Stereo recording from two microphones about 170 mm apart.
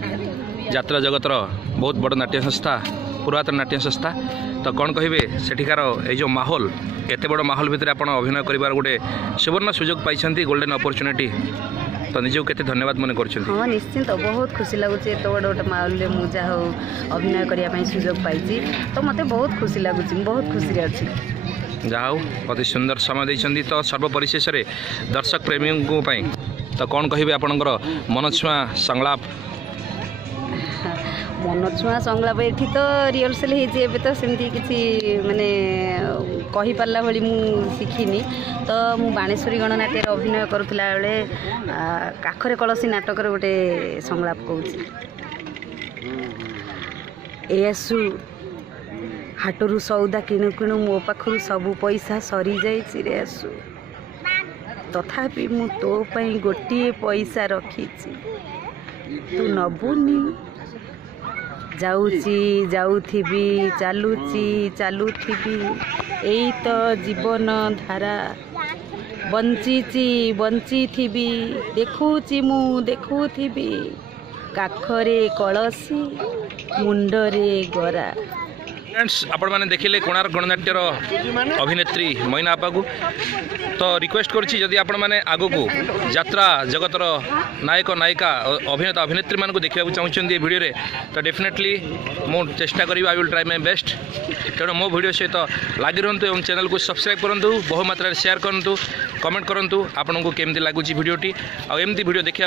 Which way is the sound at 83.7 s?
5° left (ahead or behind).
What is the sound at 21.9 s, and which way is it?
Speech, 5° left (ahead or behind).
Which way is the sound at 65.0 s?
65° right (ahead or behind).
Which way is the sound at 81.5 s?
Centre (ahead or behind).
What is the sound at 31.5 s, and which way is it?
Speech, 10° right (ahead or behind).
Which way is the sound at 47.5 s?
Centre (ahead or behind).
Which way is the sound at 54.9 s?
5° right (ahead or behind).